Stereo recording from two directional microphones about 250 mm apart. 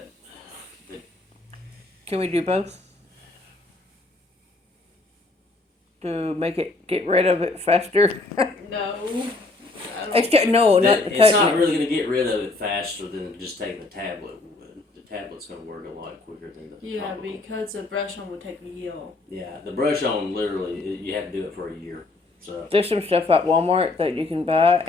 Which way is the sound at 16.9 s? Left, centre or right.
Right.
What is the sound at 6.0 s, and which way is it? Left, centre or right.
Speech, right.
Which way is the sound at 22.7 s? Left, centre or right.
Right.